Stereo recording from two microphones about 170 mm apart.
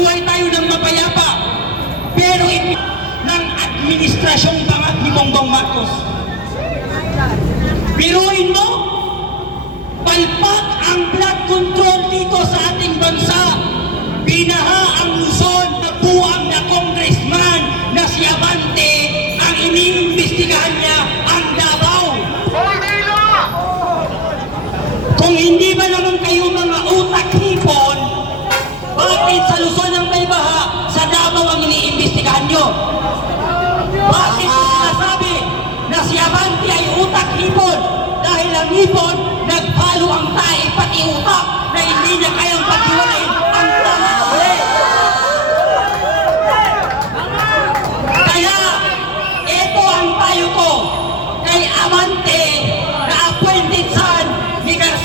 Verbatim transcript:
Buhay tayo ng mapayapa. Pero ito ng administrasyong bangat ni Bongbong Marcos. Biruin mo, palpak ang blood control dito sa ating bansa. Binaha ang Luzon, nabuang na congressman na si Abante, ang iniimbestigahan niya ang Davao. Kung hindi ba naman kayo mga utak hipon, bakit sa Luzon ang may baha, sa Davao ang iniimbestigahan nyo? Bakit sinasabi na si Abante ay utak hipon? Dahil ang hipon, nagpalo ang tae pati utak na hindi niya kayang paghiwalayin ang tama. Kaya, ito ang payo ko kay Abante na appointed son ni Garcia.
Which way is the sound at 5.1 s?
65° right (ahead or behind).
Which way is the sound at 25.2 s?
40° right (ahead or behind).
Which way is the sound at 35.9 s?
35° right (ahead or behind).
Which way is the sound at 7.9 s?
65° right (ahead or behind).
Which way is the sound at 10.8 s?
60° right (ahead or behind).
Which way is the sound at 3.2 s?
60° right (ahead or behind).